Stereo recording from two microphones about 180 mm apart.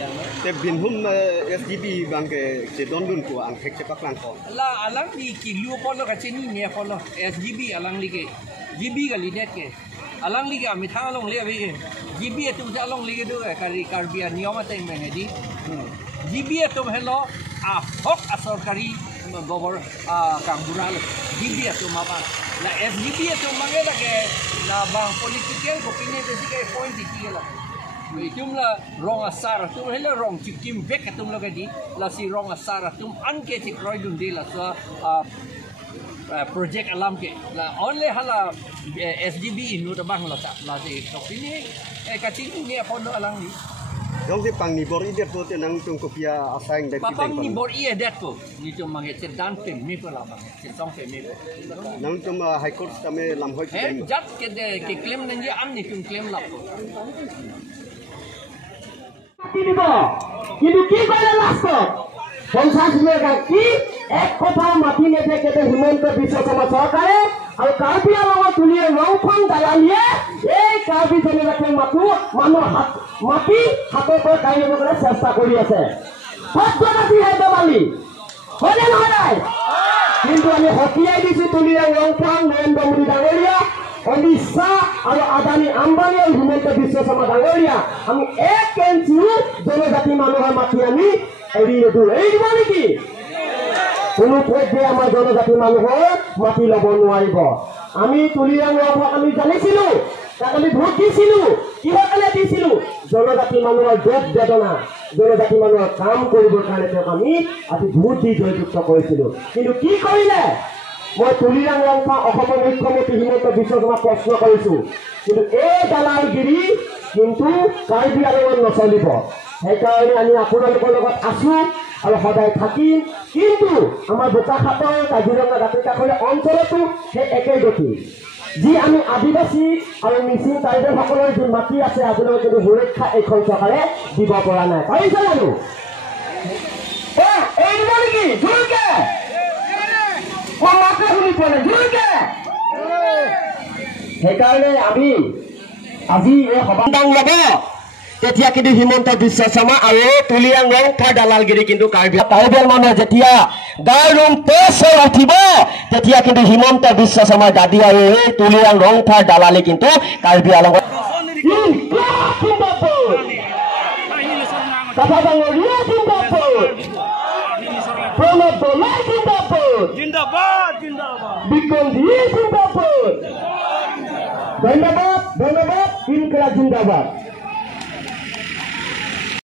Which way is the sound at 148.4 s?
55° left (ahead or behind).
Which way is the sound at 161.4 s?
15° right (ahead or behind).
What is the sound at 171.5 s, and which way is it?
Speech, 15° right (ahead or behind).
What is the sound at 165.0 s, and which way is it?
Speech, 15° right (ahead or behind).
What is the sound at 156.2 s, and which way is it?
A man's voice, 25° left (ahead or behind).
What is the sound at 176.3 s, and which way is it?
Speech, 40° right (ahead or behind).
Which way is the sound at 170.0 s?
40° left (ahead or behind).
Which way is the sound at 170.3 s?
20° left (ahead or behind).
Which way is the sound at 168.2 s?
10° right (ahead or behind).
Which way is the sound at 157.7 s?
20° left (ahead or behind).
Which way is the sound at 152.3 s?
20° left (ahead or behind).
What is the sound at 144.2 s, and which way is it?
A man's voice, 55° left (ahead or behind).